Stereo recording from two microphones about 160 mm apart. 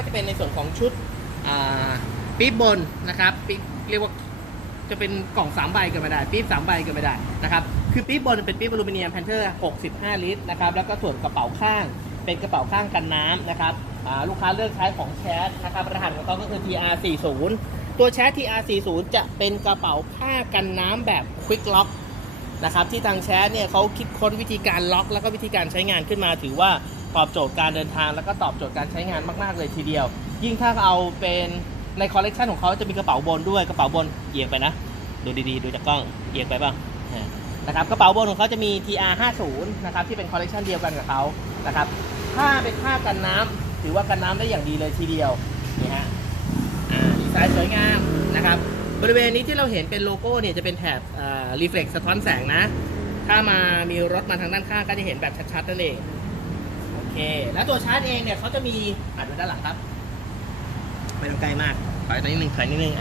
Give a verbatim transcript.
เป็นในส่วนของชุดปี๊บบนนะครับปี๊บเรียกว่าจะเป็นกล่องสามใบก็ไม่ได้ปี๊บสามใบก็ไม่ได้นะครับคือปี๊บบนเป็นปี๊บอลูมิเนียมแพนเทอร์หกสิบห้าลิตรนะครับแล้วก็ส่วนกระเป๋าข้างเป็นกระเป๋าข้างกันน้ำนะครับลูกค้าเลือกใช้ของแชทนะครับรหัสของเขาก็คือ ที อาร์ สี่สิบ ตัวแชท ที อาร์ สี่สิบ จะเป็นกระเป๋าผ้ากันน้ำแบบควิกล็อกนะครับที่ทางแชทเนี่ยเขาคิดค้นวิธีการล็อกแล้วก็วิธีการใช้งานขึ้นมาถือว่าตอบโจทย์การเดินทางแล้วก็ตอบโจทย์การใช้งานมากๆเลยทีเดียวยิ่งถ้าเอาเป็นในคอลเลกชันของเขาจะมีกระเป๋าบนด้วยกระเป๋าบนเอียงไปนะดูดีๆดูจากกล้องเอียงไปบ้างนะครับกระเป๋าบนของเขาจะมี ที อาร์ ห้าสิบ นะครับที่เป็นคอลเลกชันเดียวกันกับเขานะครับผ้าเป็นผ้ากันน้ำถือว่ากันน้ำได้อย่างดีเลยทีเดียวนี่ฮะดีไซน์สวยงามนะครับบริเวณนี้ที่เราเห็นเป็นโลโก้เนี่ยจะเป็นแถบรีเฟล็กซ์สะท้อนแสงนะถ้ามามีรถมาทางด้านข้างก็จะเห็นแบบชัดๆนั่นเองโอเคแล้วตัวชาร์จเองเนี่ยเขาจะมีอ่ะดูด้านหลังครับไม่ต้องใกล้มากถอยนิดนึงถอยนิดนึง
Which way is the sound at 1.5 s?
70° right (ahead or behind).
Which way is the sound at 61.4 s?
90° right.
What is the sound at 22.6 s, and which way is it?
Speech, 40° right (ahead or behind).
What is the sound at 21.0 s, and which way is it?
Speech, 55° right (ahead or behind).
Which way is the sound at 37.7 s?
35° right (ahead or behind).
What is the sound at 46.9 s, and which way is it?
Speech, 45° right (ahead or behind).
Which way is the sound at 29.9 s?
30° right (ahead or behind).